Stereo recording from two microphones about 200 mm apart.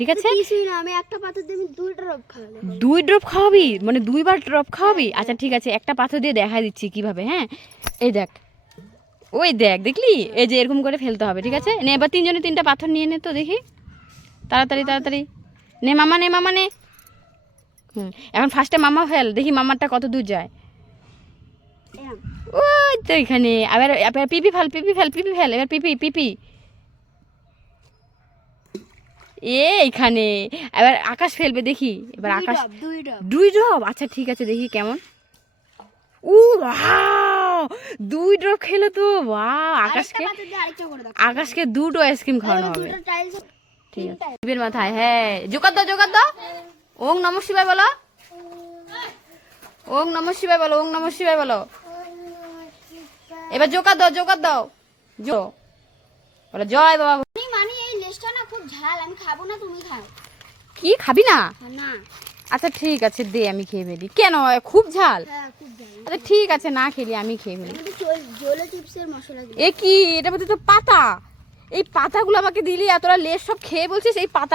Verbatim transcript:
ঠিক আছে? কিছুই না, আমি একটা পাথর দিয়ে আমি দুই ড্রপ খাওয়াবো। দুই ড্রপ খাওয়াবি? মানে দুইবার ড্রপ খাওয়াবি? আচ্ছা ঠিক আছে, একটা পাথর দিয়ে দেখা দিচ্ছি কিভাবে। হ্যাঁ এই দেখ, ওই দেখ, দেখলি? এই যে এরকম করে ফেলতে হবে, ঠিক আছে? নে এবার তিনজনে তিনটা পাথর নিয়ে নে তো দেখি, তাড়াতাড়ি তাড়াতাড়ি নে মামা, নে মামা নে। হুম এখন ফার্স্টে মামা ফেল, দেখি মামারটা কত দূর যায়। ওই তো এখানে। আবার এবার পিপি ফেল, পিপি ফেল, পিপি ফেল, এবার পিপি পিপি এ এইখানে। এবার আকাশ ফেলবে দেখি, এবার আকাশ দুই ড্রপ। আচ্ছা ঠিক আছে, দেখি কেমন। ও দুই ড্রপ খেলো তো, বাহ! আকাশকে আকাশকে দুটো আইসক্রিম খাওয়ানো হবে। ঠিক আছে, শিবের মাথায়। হ্যাঁ জোগাড় দাও, জোগাড় দাও। ওং নমঃ শিবায় বলো, ওং নমঃ শিবায় বলো, ওং নমঃ শিবায় বলো। এবার জোগাড় দাও, জোগাড় দাও, জো বলো জয় বাবা। মানে এই লেসটা না খুব ঝাল, আমি খাবো না, তুমি খাও। কি খাবি না? না। আচ্ছা ঠিক আছে, দে আমি খেয়ে ফেলি। কেন, খুব ঝাল? হ্যাঁ খুব ঝাল। আচ্ছা ঠিক আছে, না খেলি আমি খেয়ে ফেলি। জলে চিপসের মশলা দিই। এ কি, এটা মধ্যে তো পাতা। এই পাতাগুলো আমাকে দিলি, এতটা লেস সব খেয়ে বলছিস এই পাতা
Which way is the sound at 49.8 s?
10° left (ahead or behind).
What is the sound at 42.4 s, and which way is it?
Speech, 35° left (ahead or behind).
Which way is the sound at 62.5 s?
5° right (ahead or behind).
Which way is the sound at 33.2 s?
Centre (ahead or behind).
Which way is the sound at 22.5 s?
Centre (ahead or behind).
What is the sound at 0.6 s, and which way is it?
Speech, 10° left (ahead or behind).